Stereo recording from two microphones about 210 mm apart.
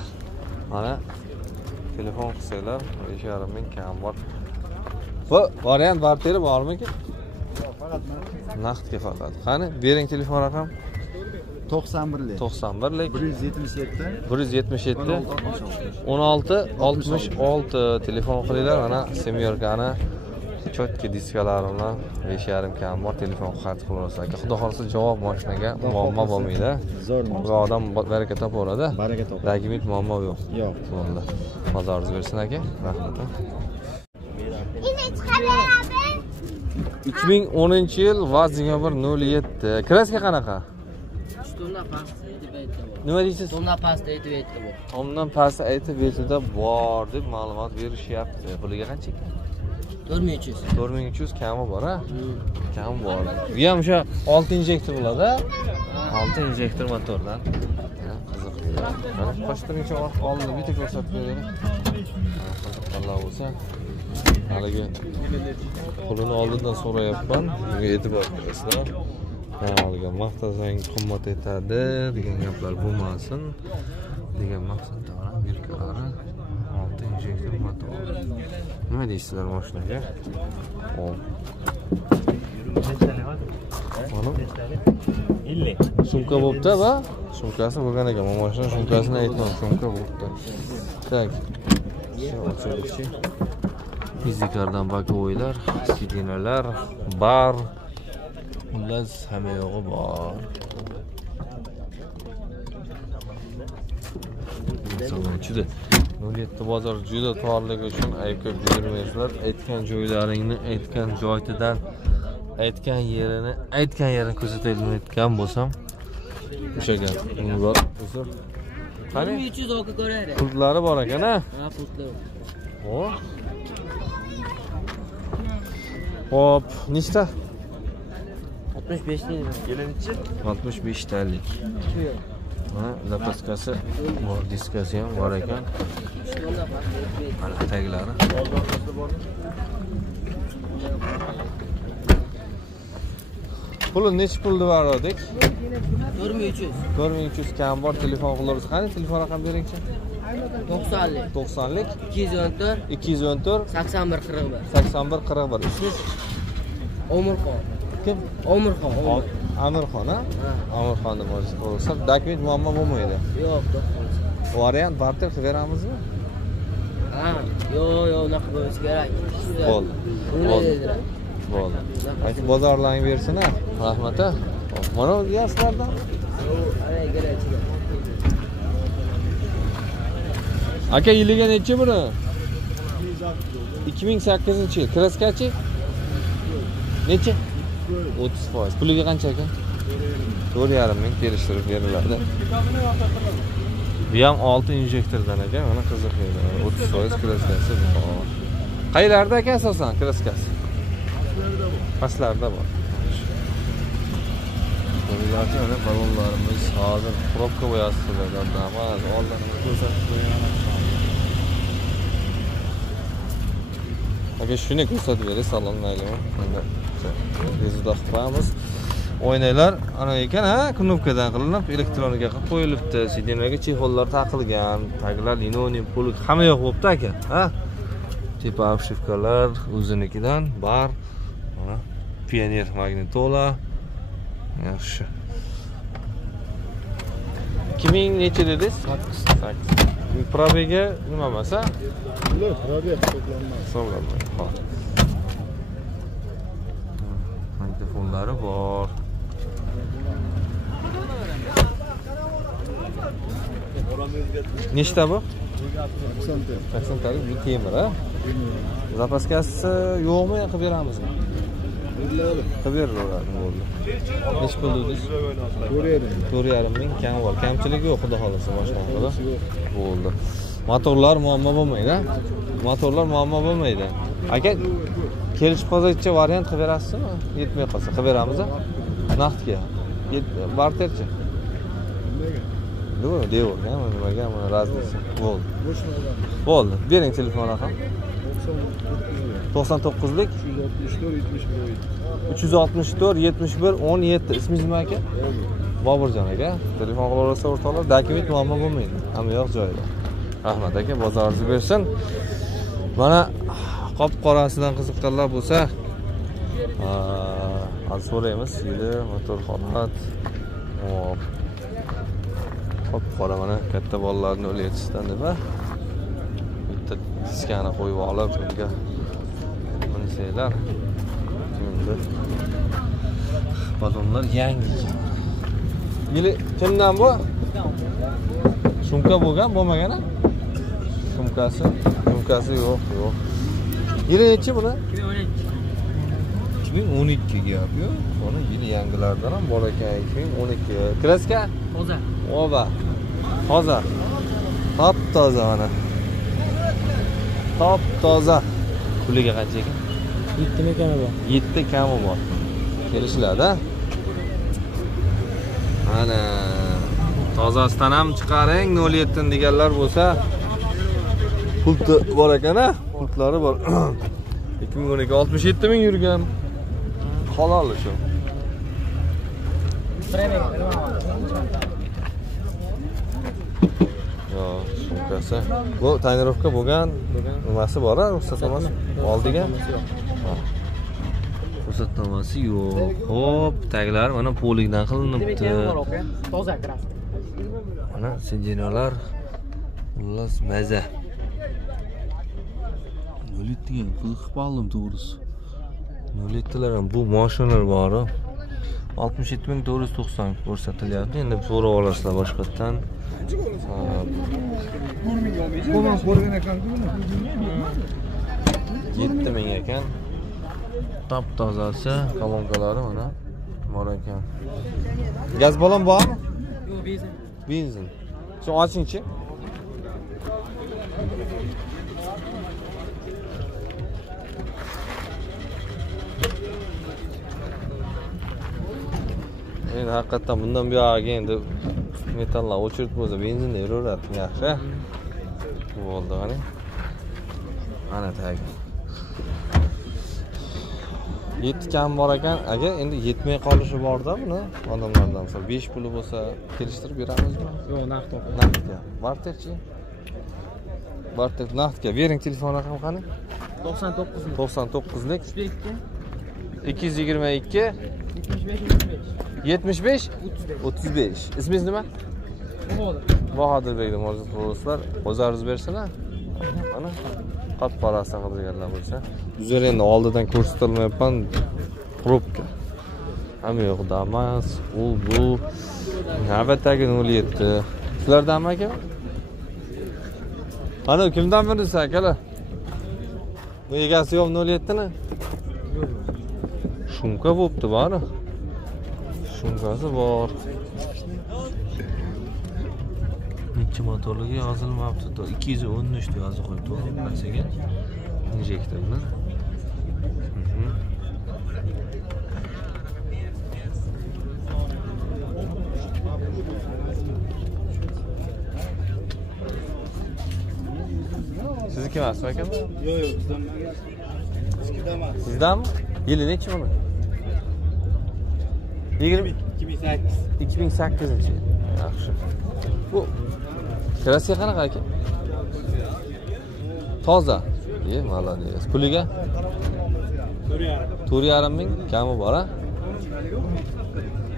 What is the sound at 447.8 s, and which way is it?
Speech, 60° left (ahead or behind).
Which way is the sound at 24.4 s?
5° right (ahead or behind).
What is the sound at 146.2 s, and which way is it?
Speech, 35° left (ahead or behind).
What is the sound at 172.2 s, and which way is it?
Speech, 40° left (ahead or behind).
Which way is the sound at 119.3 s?
30° right (ahead or behind).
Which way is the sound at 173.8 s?
25° left (ahead or behind).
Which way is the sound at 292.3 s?
10° left (ahead or behind).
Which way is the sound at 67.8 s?
45° left (ahead or behind).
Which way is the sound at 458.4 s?
25° right (ahead or behind).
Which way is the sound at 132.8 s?
20° right (ahead or behind).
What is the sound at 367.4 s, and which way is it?
Speech, 10° right (ahead or behind).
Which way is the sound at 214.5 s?
30° left (ahead or behind).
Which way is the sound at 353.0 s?
20° left (ahead or behind).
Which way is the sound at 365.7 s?
15° right (ahead or behind).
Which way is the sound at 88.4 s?
35° left (ahead or behind).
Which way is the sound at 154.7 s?
25° left (ahead or behind).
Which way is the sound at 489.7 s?
Centre (ahead or behind).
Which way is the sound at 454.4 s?
10° left (ahead or behind).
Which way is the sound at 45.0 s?
5° left (ahead or behind).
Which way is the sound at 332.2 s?
15° left (ahead or behind).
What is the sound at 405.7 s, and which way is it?
Speech, 45° right (ahead or behind).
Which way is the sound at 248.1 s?
10° right (ahead or behind).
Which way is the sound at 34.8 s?
20° left (ahead or behind).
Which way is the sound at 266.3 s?
40° left (ahead or behind).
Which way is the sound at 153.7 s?
55° left (ahead or behind).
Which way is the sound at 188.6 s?
25° right (ahead or behind).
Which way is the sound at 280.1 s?
20° left (ahead or behind).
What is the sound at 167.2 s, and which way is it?
Speech, 65° left (ahead or behind).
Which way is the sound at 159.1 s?
35° left (ahead or behind).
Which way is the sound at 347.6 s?
10° left (ahead or behind).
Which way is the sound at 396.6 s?
35° left (ahead or behind).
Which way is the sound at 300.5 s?
5° right (ahead or behind).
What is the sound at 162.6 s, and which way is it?
Speech, 35° left (ahead or behind).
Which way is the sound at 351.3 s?
15° left (ahead or behind).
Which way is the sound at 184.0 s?
35° right (ahead or behind).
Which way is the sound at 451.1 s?
20° left (ahead or behind).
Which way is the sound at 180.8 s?
25° right (ahead or behind).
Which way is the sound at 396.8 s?
45° left (ahead or behind).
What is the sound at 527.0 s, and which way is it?
A man's voice, 25° left (ahead or behind).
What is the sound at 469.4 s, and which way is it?
Speech, 25° left (ahead or behind).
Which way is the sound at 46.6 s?
5° left (ahead or behind).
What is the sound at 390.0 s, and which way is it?
Speech, 40° left (ahead or behind).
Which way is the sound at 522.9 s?
20° left (ahead or behind).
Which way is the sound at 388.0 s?
10° right (ahead or behind).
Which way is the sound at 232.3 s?
40° left (ahead or behind).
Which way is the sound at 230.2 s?
30° left (ahead or behind).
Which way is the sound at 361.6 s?
15° left (ahead or behind).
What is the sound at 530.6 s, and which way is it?
A man's voice, 30° left (ahead or behind).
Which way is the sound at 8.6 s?
15° left (ahead or behind).